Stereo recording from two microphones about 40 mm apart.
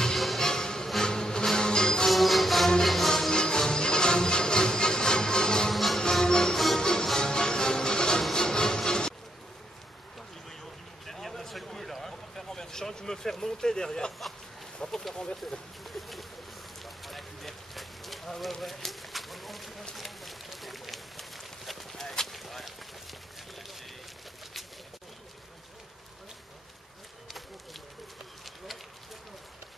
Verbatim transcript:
Je sens que tu me fais remonter derrière. On va pas faire renverser. Ah ouais, ouais.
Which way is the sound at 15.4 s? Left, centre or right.
Centre.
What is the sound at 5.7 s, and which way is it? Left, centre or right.
Music, centre.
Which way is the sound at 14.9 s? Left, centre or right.
Centre.